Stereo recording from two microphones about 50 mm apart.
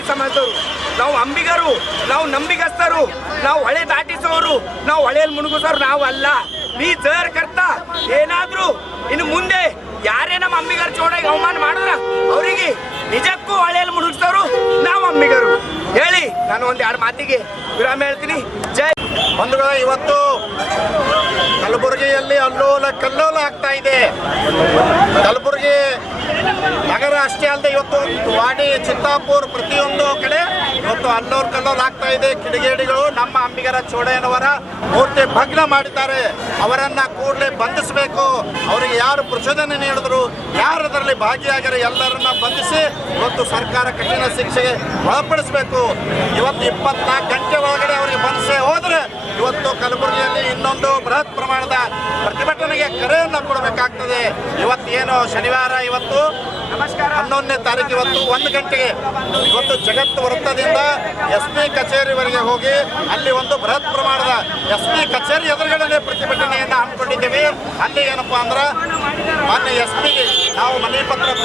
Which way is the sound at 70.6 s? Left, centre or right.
Centre.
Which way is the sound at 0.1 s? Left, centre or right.
Centre.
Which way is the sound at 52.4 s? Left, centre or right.
Centre.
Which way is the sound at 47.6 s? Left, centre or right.
Centre.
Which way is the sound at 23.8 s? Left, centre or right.
Centre.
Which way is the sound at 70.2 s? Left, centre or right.
Centre.